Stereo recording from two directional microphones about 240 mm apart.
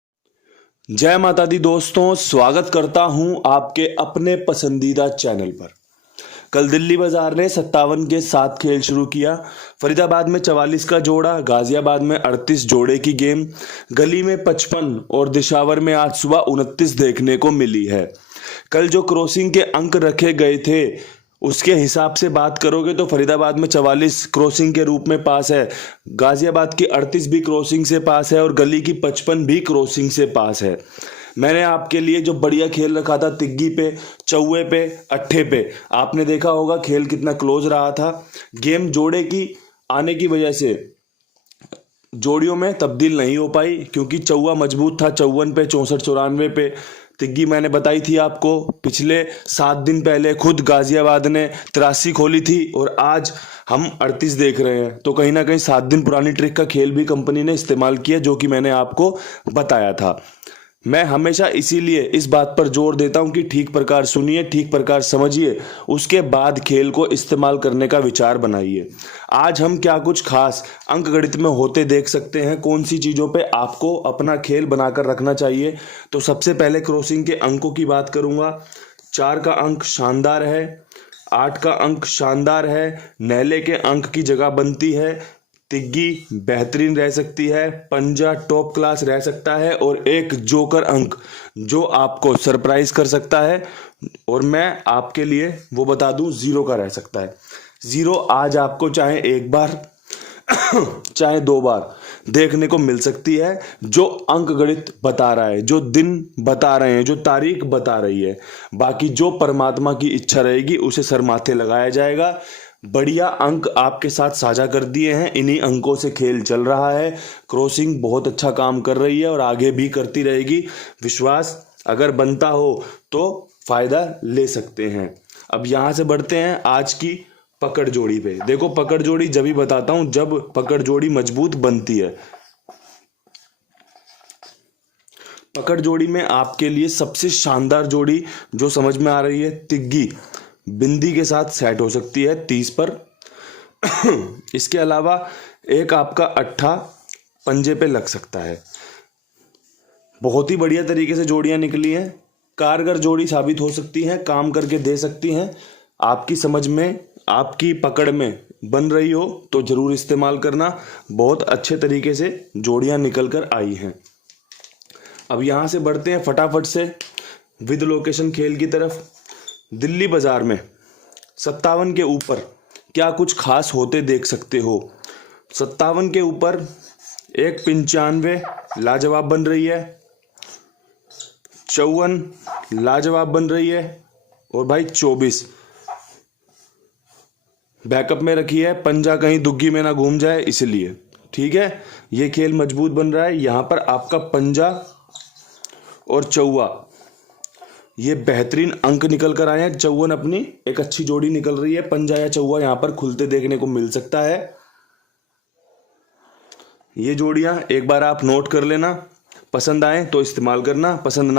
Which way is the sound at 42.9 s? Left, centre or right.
Left.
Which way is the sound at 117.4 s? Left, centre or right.
Left.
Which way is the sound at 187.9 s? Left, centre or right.
Left.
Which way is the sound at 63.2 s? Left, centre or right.
Left.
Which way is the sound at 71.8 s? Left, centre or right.
Left.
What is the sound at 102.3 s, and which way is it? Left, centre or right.
Speech, left.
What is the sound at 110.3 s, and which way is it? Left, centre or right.
Speech, left.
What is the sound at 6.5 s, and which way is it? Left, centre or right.
A man's voice, left.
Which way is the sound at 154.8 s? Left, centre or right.
Centre.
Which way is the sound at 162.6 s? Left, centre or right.
Left.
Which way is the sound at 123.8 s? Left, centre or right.
Left.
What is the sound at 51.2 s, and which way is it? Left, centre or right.
A man's voice, left.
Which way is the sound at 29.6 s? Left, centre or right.
Left.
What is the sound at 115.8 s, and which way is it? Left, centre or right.
Speech, centre.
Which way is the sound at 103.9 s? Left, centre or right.
Left.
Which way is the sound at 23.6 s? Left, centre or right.
Left.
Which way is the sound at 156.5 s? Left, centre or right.
Left.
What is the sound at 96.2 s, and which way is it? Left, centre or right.
Speech, centre.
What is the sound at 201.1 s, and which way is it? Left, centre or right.
Speech, left.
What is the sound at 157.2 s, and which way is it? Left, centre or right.
Speech, left.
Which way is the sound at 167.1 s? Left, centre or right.
Left.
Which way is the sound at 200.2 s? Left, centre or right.
Centre.